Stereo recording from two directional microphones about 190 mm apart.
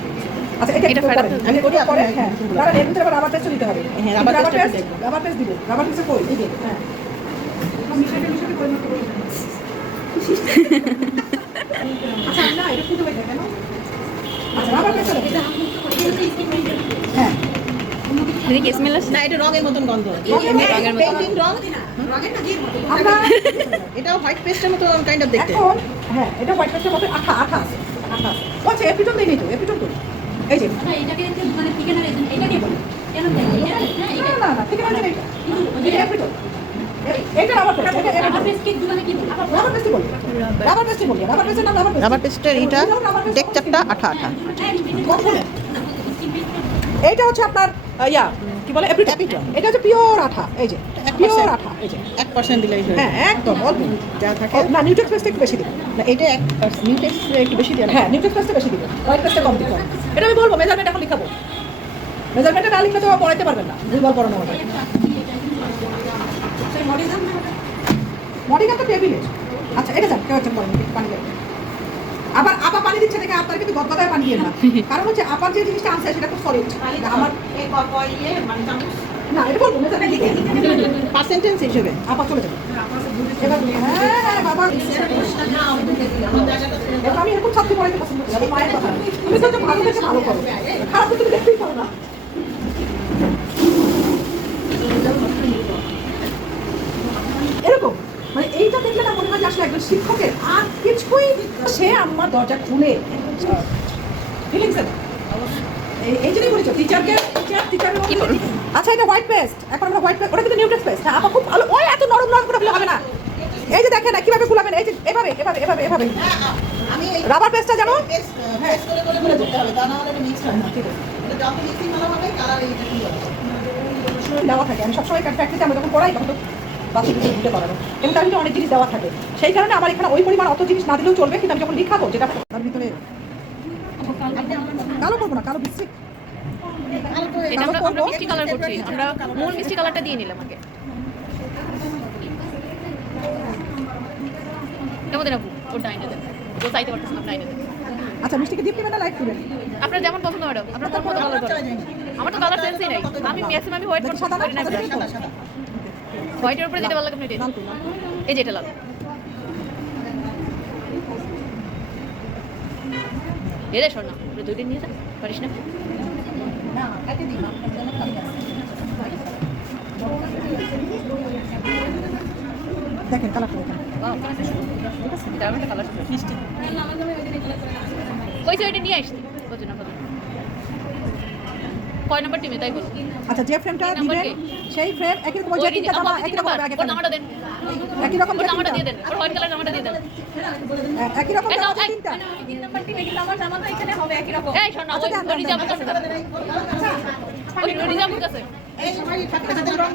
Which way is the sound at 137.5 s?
10° right (ahead or behind).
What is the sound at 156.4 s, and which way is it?
Speech, 10° right (ahead or behind).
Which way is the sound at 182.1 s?
5° right (ahead or behind).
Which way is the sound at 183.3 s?
35° right (ahead or behind).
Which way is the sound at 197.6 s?
10° right (ahead or behind).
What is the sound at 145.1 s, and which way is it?
Speech, 5° right (ahead or behind).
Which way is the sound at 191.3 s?
5° right (ahead or behind).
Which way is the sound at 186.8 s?
Centre (ahead or behind).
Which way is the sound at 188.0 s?
25° right (ahead or behind).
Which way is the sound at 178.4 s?
5° right (ahead or behind).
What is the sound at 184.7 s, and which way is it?
A woman's voice, 25° right (ahead or behind).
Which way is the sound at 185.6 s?
5° right (ahead or behind).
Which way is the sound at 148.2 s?
20° right (ahead or behind).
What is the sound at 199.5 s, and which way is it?
Speech, 70° left (ahead or behind).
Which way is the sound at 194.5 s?
5° right (ahead or behind).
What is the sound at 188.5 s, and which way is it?
A woman's voice, 5° right (ahead or behind).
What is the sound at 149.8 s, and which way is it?
Speech, 10° right (ahead or behind).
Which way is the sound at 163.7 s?
5° right (ahead or behind).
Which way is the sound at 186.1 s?
20° right (ahead or behind).